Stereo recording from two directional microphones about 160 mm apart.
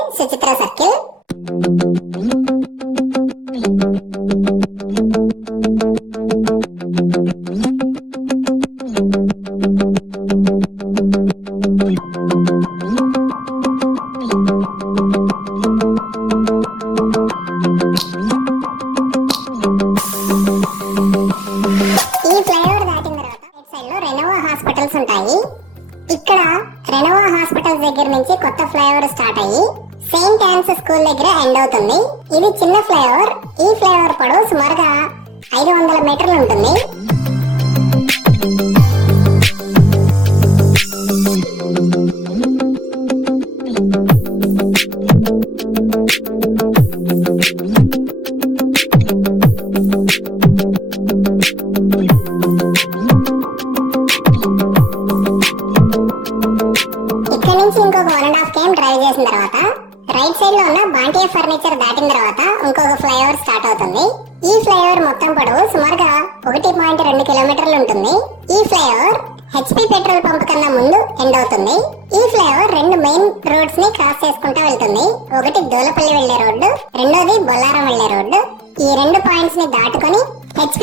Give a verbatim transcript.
Suchitra Circle. Hospitals ఉంటాయి. ఇక్కడ Renova hospitals దగ్గర నుంచి కొత్త ఫ్లైఓవర్ స్టార్ట్ అయ్యి సెయింట్ యాన్స్ స్కూల్ దగ్గర ఎండ్ అవుతుంది. ఇది చిన్న ఫ్లైఓవర్. ఈ ఫ్లైఓవర్ పొడవు సుమారుగా ఐదు వందల మీటర్లు ఉంటుంది. ఇంకొక one and half KM drive చేసిన తర్వాత రైట్ సైడ్ లో ఉన్న బాంటియా ఫర్నిచర్ దాటిన తర్వాత ఇంకొక ఫ్లైఓవర్ స్టార్ట్ అవుతుంది. ఈ ఫ్లైఓవర్ మొత్తం పొడవు సుమారుగా ఒకటి పాయింట్ రెండు కిలోమీటర్లు ఉంటుంది. ఈ ఫ్లైఓవర్ హెచ్పి పెట్రోల్ పంప్ కన్నా ముందు ఎండ్ అవుతుంది. ఈ ఫ్లైఓవర్ రెండు మెయిన్ రోడ్స్ ని క్రాస్ చేసుకుంటూ వెళ్తుంది. ఒకటి దూలపల్లి వెళ్లే రోడ్డు, రెండోది బొల్లారం వెళ్లే రోడ్డు. ఈ రెండు పాయింట్స్ ని దాటుకొని హెచ్పి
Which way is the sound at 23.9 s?
45° right (ahead or behind).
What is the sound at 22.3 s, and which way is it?
Music, 45° right (ahead or behind).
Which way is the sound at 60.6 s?
40° right (ahead or behind).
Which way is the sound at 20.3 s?
5° left (ahead or behind).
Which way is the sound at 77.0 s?
45° right (ahead or behind).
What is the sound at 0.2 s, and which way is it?
Speech, 35° right (ahead or behind).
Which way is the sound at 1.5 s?
5° left (ahead or behind).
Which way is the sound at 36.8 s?
Centre (ahead or behind).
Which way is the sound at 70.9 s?
40° right (ahead or behind).